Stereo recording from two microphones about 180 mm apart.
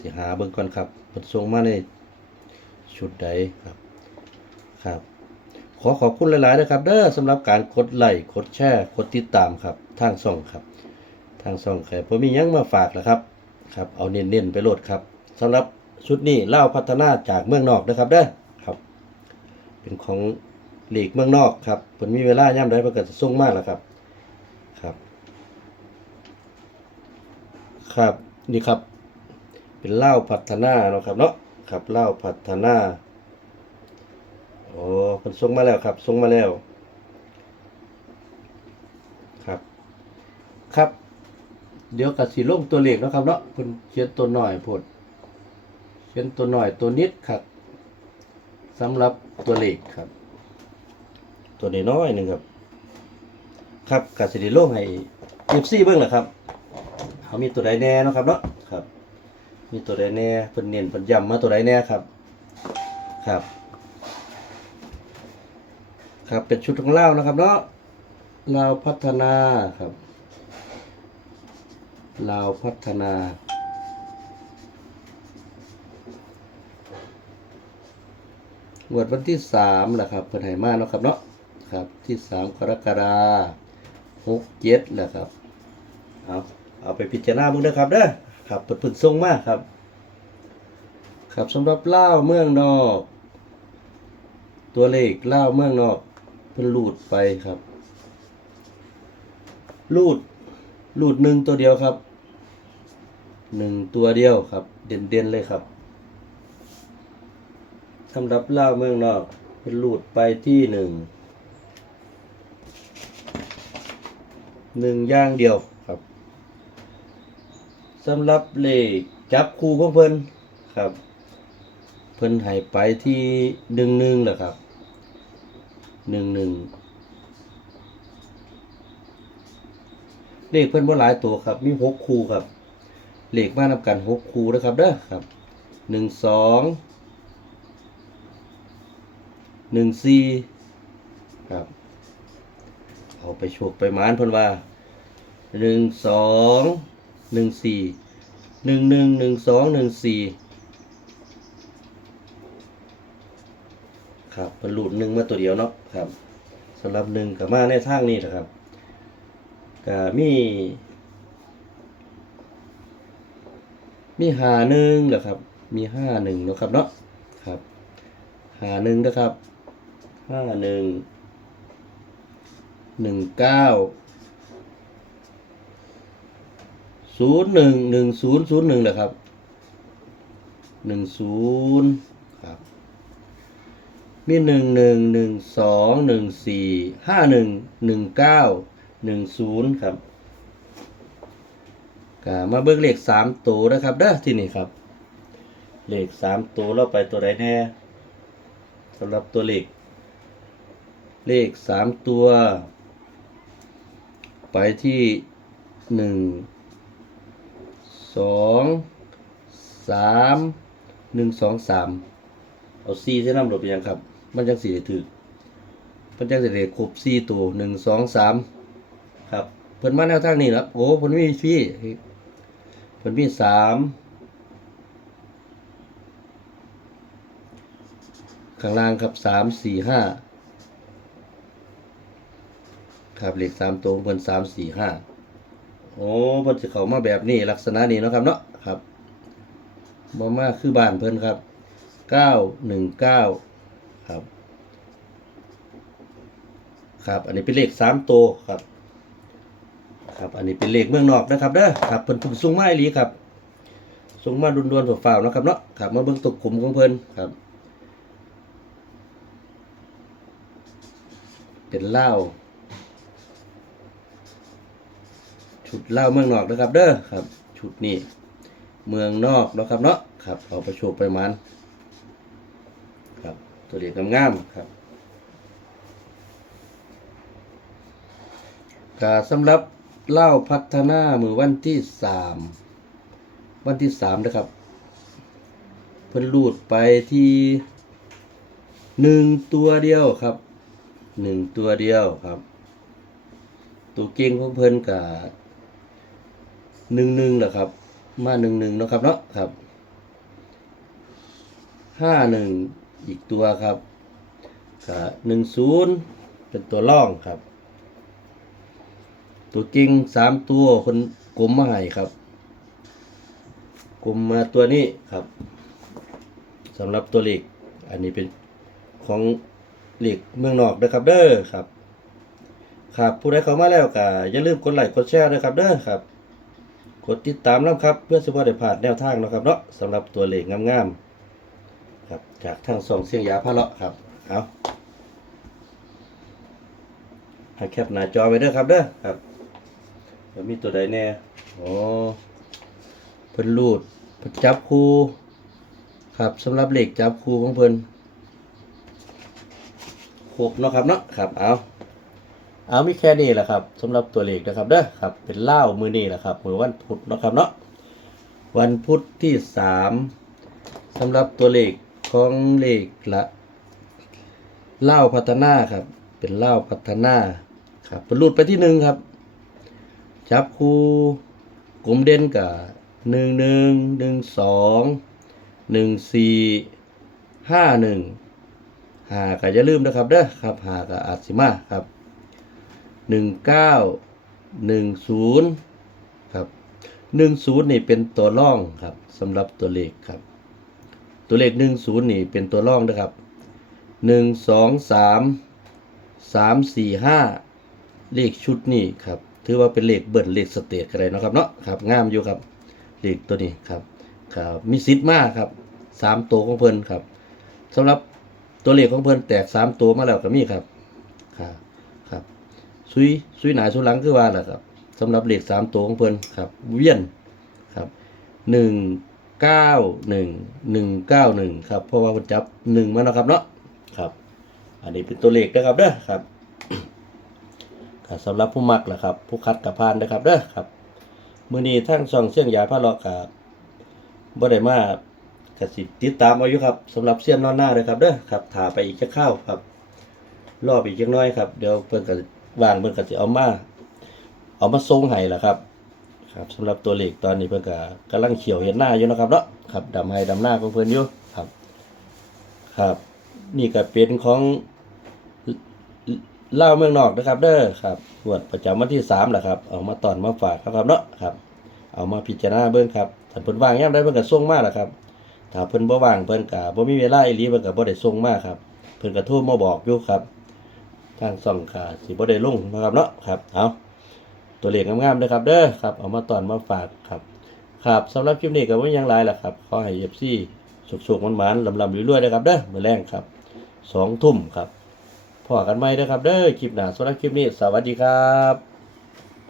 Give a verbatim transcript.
สิหาเบิ่งก่อนครับเพิ่นส่งมาในชุดใดครับครับขอขอบคุณหลายๆนะครับเด้อสำหรับการกดไลค์กดแชร์กดติดตามครับทางช่องครับทางช่องครับผมมีหยังมาฝากแล้วครับครับเอาเน้นๆไปโหลดครับสำหรับชุดนี้เล่าพัฒนาจากเมืองนอกนะครับเด้อครับเป็นของหลีกเมืองนอกครับเพิ่นมีเวลาย่ำใดเพิ่นก็จะส่งมาแล้วครับครับครับนี่ครับเป็นเล่าพัฒนาเนาะครับเนาะครับเล่าพัฒนาโอ้เพิ่นส่งมาแล้วครับส่งมาแล้วครับครับเดี๋ยวก็สิลงตัวเลขเนาะครับเนาะเพิ่นเขียนตัวน้อยโพดเขียนตัวน้อยตัวนิดครับสำหรับตัวเลขครับตัวน้อยๆนึงครับครับก็สิได้ลงให้ เอฟ ซี เบิ่งล่ะครับเฮามีตัวใดแน่เนาะครับเนาะครับมีตัวใดแน่เพิ่นเน้นเพิ่นย้ำมาตัวใดแน่ครับครับครับเป็นชุดของเรานะครับเนาะเราพัฒนาครับเราพัฒนางวดวันที่สามแหละครับเพิ่นให้มาเนาะครับเนาะครับที่สามกรกฎาคมหกเจ็ดแหละครับเอาเอาไปพิจารณาเบิ่งเด้อครับเด้อครับเพิ่นเพิ่นส่งมาครับครับสำหรับลาวเมืองนอกตัวเลขลาวเมืองนอกเพิ่นรูดไปครับรูดรูดหนึ่งตัวเดียวครับหนึ่งตัวเดียวครับเด่นๆเลยครับสำหรับลาวเมืองนอกเพิ่นรูดไปที่หนึ่งหนึ่งอย่างเดียวครับสำหรับเลขจับคู่ของเพิ่นครับเพิ่นให้ไปที่หนึ่งหนึ่งแหละครับหนึ่งหนึ่งเลขเพิ่นบ่หลายตัวครับมีหกคู่ครับเลขมานำกันหกคู่นะครับเด้อครับหนึ่งสองหนึ่งสี่ครับเอาไปโชคไปหมานเพิ่นว่าหนึ่งสองหนึ่งสี่หนึ่งหนึ่งหนึ่งสองหนึ่งสี่ครับเพิ่นรูดหนึ่งมาตัวเดียวเนาะครับสำหรับหนึ่งก็มาในทางนี้นะครับก็มีมีห้าหนึ่งเหรอครับมีห้าหนึ่งเนาะครับเนาะครับห้าหนึ่งนะครับห้าหนึ่งหนึ่งเก้าศูนย์หนึ่งหนึ่งศูนย์ศูนย์หนึ่งเหรอครับหนึ่งศูนย์ครับมีหนึ่งหนึ่งหนึ่งสองหนึ่งสี่ห้าหนึ่งหนึ่งเก้าหนึ่งศูนย์ครับก็มาเบิ่งเลขสามตัวนะครับเด้อที่นี่ครับเลขสามตัวเราไปตัวใดแน่สำหรับตัวเลขเลขสามตัวไปที่หนึ่งสองสามหนึ่งสองสามเอาสี่ใช้น้ำหลบไปยังครับมันจังสี่ถือมันจังสี่ครบสี่ตัวหนึ่งสองสามครับเพิ่นมาแนวทางนี้แล้วโอ้เพิ่นมีพี่เพิ่นมีสามข้างล่างครับสามสี่ห้าครับเลขสามตัวเพิ่นสามสี่ห้าโอ้เพิ่นจะเข้ามาแบบนี้ลักษณะนี้เนาะครับเนาะครับบ่มาคือบ้านเพิ่นครับเก้าหนึ่งเก้าครับ ครับอันนี้เป็นเลขสามตัวครับครับอันนี้เป็นเลขเมืองนอกนะครับเด้อครับเพิ่นเพิ่งส่งมาอีหลีครับส่งมาด่วนๆฝ่าวๆนะครับเนาะครับมาเบิ่งตัวกลุ่มของเพิ่นครับเป็นเหล้าชุดเหล้าเมืองนอกนะครับเด้อครับชุดนี้เมืองนอกนะครับเนาะครับเอาไปโชว์ไปมันครับตัวเลขงามๆครับก็สำหรับเหล้าพัฒนามือวันที่สามวันที่สามนะครับเพิ่นรูดไปที่หนึ่งตัวเดียวครับหนึ่งตัวเดียวครับตัวเก่งของเพิ่นกับหนึ่งหนึ่งนะครับมาหนึ่งหนึ่งนะครับเนาะครับห้าหนึ่งอีกตัวครับกับหนึ่งศูนย์เป็นตัวล่องครับตัวเก่งสามตัวคนกลมมาให้ครับกลมมาตัวนี้ครับสำหรับตัวเลขอันนี้เป็นของเลขเมืองนอกนะครับเด้อครับครับผู้ใดเข้ามาแล้วก็อย่าลืมกดไลค์กดแชร์นะครับเด้อครับกดติดตามน้ำครับเพื่อสิบ่ได้พลาดแนวทางนะครับเนาะสำหรับตัวเลขงามๆครับจากทางสองเสียงยาพะเลาะครับเอาให้แคปหน้าจอไว้เด้อครับเด้อครับแล้วมีตัวใดแน่อ๋อเพิ่นรูดเพิ่นจับคู่ครับสำหรับเลขจับคู่ของเพิ่นหกเนาะครับเนาะครับเอาเอามีแค่นี้แหละครับสำหรับตัวเลขนะครับเด้อครับเป็นเหล้ามือนี้แหละครับมือวันพุธเนาะครับเนาะวันพุธที่สามสำหรับตัวเลขของเลขละเหล้าพัฒนาครับเป็นเหล้าพัฒนาครับเป็นรูดไปที่หนึ่งครับจับคู่กลมเด่นกับหนึ่งหนึ่งหนึ่งสองหนึ่งสี่ห้าหนึ่งหาก็อย่าลืมนะครับเด้อครับหาก็อาจสิมาครับหนึ่งเก้าหนึ่งศูนย์ครับหนึ่งศูนย์นี่เป็นตัวร่องครับสำหรับตัวเลขครับตัวเลขหนึ่งศูนย์นี่เป็นตัวร่องนะครับหนึ่งสองสามสามสี่ห้าเลขชุดนี้ครับถือว่าเป็นเลขเบิ้ลเลขสเตทก็ได้นะครับเนาะครับงามอยู่ครับเลขตัวนี้ครับครับมีสิทธิ์มากครับสามตัวของเพิ่นครับสำหรับตัวเลขของเพิ่นแตกสามตัวมาแล้วก็มีครับครับครับซุยซุยหนาซุยหลังคือว่าแหละครับสำหรับเลขสามตัวของเพิ่นครับเวียนครับหนึ่งเก้าหนึ่งหนึ่งเก้าหนึ่งครับเพราะว่าเพิ่นจับหนึ่งมาแล้วครับเนาะครับอันนี้เป็นตัวเลขนะครับเด้อครับสำหรับผู้มักแหละครับผู้คัดกับพานนะครับเด้อครับมื้อนี้ทั้งช่องเสียงยาพะเลาะกับบ่ได้มากสิติดตามเอาอยู่ครับสำหรับเสี้ยนนอนหน้าเลยครับเด้อครับถ่าไปอีกจะเข้าครับรอบอีกจักน้อยครับเดี๋ยวเพิ่นก็วางเพิ่นก็สิเอามาเอามาส่งให้ล่ะครับครับสำหรับตัวเลขตอนนี้เพิ่นก็กำลังเขียวเห็นหน้าอยู่นะครับเนาะครับดำให้ดำหน้าของเพิ่นอยู่ครับครับนี่ก็เป็นของเหล้าเมืองนอกนะครับเด้อครับงวดประจำวันที่สามแหละครับเอามาตอนมาฝากครับเนาะครับเอามาพิจารณาเบิ่งครับถ้าเพิ่นว่างยามใดเพิ่นก็ส่งมาล่ะครับถ้าเพิ่นบ่ว่างเพิ่นก็บ่มีเวลาอีหลีเพิ่นก็บ่ได้ส่งมาครับเพิ่นก็โทรมาบอกอยู่ครับทางช่องก็สิบ่ได้ลงนะครับเนาะครับเอาตัวเลขงามๆเด้อครับเด้อครับเอามาตอนมาฝากครับครับสำหรับคลิปนี้ก็บ่มีหยังหลายล่ะครับขอให้ เอฟ ซี สุขๆมันๆลำๆรวยๆเด้อครับเด้อมื้อแลงครับสองทุ่มครับพอกันใหม่เด้อครับเด้อคลิปหน้าสำหรับคลิปนี้สวัสดีครับ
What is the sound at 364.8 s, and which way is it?
Speech, 55° left (ahead or behind).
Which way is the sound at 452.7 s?
35° left (ahead or behind).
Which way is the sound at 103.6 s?
65° left (ahead or behind).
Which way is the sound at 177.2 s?
65° left (ahead or behind).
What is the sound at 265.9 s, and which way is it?
Speech, 60° left (ahead or behind).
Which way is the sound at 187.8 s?
60° left (ahead or behind).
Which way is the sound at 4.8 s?
50° left (ahead or behind).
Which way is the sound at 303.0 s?
65° left (ahead or behind).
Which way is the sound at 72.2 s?
65° left (ahead or behind).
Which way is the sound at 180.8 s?
65° left (ahead or behind).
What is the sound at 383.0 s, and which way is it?
Speech, 60° left (ahead or behind).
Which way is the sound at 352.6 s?
25° left (ahead or behind).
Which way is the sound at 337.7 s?
55° left (ahead or behind).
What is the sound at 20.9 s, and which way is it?
Speech, 45° left (ahead or behind).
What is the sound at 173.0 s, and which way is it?
Speech, 65° left (ahead or behind).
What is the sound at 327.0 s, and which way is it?
Speech, 45° left (ahead or behind).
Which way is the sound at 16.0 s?
35° left (ahead or behind).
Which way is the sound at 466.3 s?
35° left (ahead or behind).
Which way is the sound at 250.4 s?
65° left (ahead or behind).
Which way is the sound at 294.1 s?
65° left (ahead or behind).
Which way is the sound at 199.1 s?
60° left (ahead or behind).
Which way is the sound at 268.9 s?
60° left (ahead or behind).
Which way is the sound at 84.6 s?
65° left (ahead or behind).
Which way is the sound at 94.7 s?
65° left (ahead or behind).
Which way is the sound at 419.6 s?
55° left (ahead or behind).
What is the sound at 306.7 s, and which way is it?
Speech, 50° left (ahead or behind).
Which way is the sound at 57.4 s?
65° left (ahead or behind).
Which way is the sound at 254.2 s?
50° left (ahead or behind).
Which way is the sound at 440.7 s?
60° left (ahead or behind).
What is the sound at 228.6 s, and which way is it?
Speech, 60° left (ahead or behind).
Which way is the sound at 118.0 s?
60° left (ahead or behind).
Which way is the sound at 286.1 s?
65° left (ahead or behind).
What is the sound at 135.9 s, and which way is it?
Speech, 65° left (ahead or behind).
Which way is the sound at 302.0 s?
65° left (ahead or behind).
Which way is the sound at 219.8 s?
60° left (ahead or behind).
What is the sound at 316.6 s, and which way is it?
Speech, 50° left (ahead or behind).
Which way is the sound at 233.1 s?
60° left (ahead or behind).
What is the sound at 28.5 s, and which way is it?
Speech, 35° left (ahead or behind).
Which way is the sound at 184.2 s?
60° left (ahead or behind).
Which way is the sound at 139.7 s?
65° left (ahead or behind).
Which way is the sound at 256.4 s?
60° left (ahead or behind).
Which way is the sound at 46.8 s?
65° left (ahead or behind).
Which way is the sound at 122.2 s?
65° left (ahead or behind).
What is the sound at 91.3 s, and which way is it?
Speech, 65° left (ahead or behind).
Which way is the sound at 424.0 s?
40° left (ahead or behind).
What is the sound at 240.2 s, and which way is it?
Speech, 60° left (ahead or behind).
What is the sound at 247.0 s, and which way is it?
Speech, 55° left (ahead or behind).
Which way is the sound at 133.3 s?
65° left (ahead or behind).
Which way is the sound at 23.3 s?
50° left (ahead or behind).